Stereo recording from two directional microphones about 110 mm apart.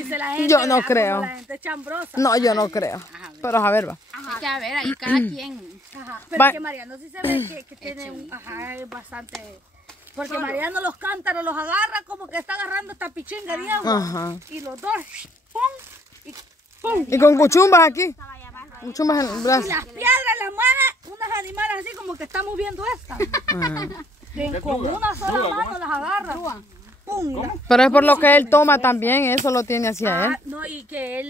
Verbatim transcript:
Dice la gente, yo no creo. La gente es chambrosa. No, yo no creo. Ajá, a pero a ver, va. Ajá. Es que a ver, ahí cada quien. Ajá. Pero es que Mariano sí se ve que, que tiene un, ajá, es bastante. Porque solo. Mariano los cántaros los agarra como que está agarrando esta pichinga de agua. Ajá. Y los dos, pum, y pum. Y con cuchumbas aquí. Cuchumbas en el brazo. Y las piedras, las manos, unas animales así como que estamos viendo esta. Que con una sola mano las agarra. Pum. Pero es por lo que él toma también, eso lo tiene hacia ah, él. No, y que él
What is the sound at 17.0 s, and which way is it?
Speech, 25° left (ahead or behind).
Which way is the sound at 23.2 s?
30° left (ahead or behind).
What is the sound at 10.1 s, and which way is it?
Speech, 10° right (ahead or behind).